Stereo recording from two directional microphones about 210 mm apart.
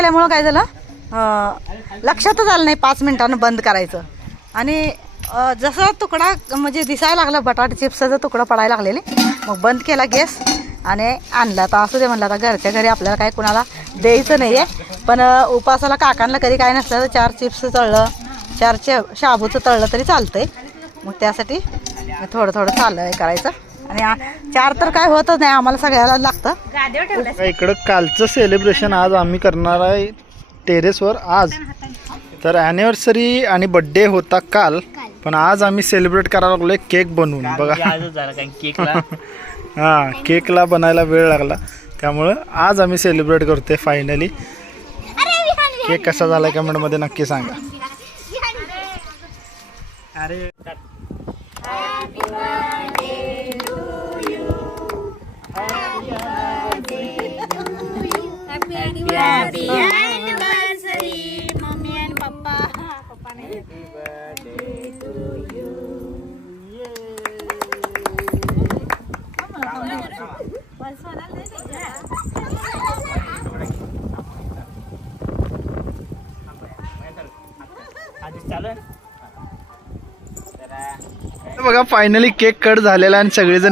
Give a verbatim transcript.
त्यामुळं काय झालं लक्षातच आलं नाही पाच मिनिटानं बंद करायचं. आणि जसं तुकडा म्हणजे दिसायला लागला बटाटे चिप्सचा तुकडा पडायला लागलेले, मग बंद केला गॅस आणि आणला. तर असू दे म्हणलं आता घरच्या घरी आपल्याला काय कुणाला द्यायचं नाही आहे. पण उपासाला काकांना कधी काय नसलं तर चार चिप्स तळलं, चार चे शाबूचं तळलं तरी चालतं आहे. मग त्यासाठी थोडं थोडं चाललं आहे करायचं. आणि चार तर काय होतच नाही, आम्हाला सगळ्याला लागतं. इकडं कालचं सेलिब्रेशन आज आम्ही करणार आहे टेरेसवर. आज तर ॲनिव्हर्सरी आणि बड्डे होता काल, पण आज आम्ही सेलिब्रेट करायला लागलोय केक बनवून. बघा केकला हां केकला बनायला वेळ लागला, त्यामुळं आज आम्ही सेलिब्रेट करतोय फायनली. केक कसा झाला आहे कमेंटमध्ये नक्की सांगा. अरे मम्मी आणि पप्पा बघा फायनली केक कट झालेला आणि सगळेजण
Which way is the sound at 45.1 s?
Centre (ahead or behind).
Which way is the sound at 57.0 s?
Centre (ahead or behind).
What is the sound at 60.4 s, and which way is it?
Child singing, 35° left (ahead or behind).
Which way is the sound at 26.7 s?
45° left (ahead or behind).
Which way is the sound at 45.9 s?
Centre (ahead or behind).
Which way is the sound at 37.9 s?
20° left (ahead or behind).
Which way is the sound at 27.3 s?
5° left (ahead or behind).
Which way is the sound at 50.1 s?
45° left (ahead or behind).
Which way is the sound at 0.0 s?
5° left (ahead or behind).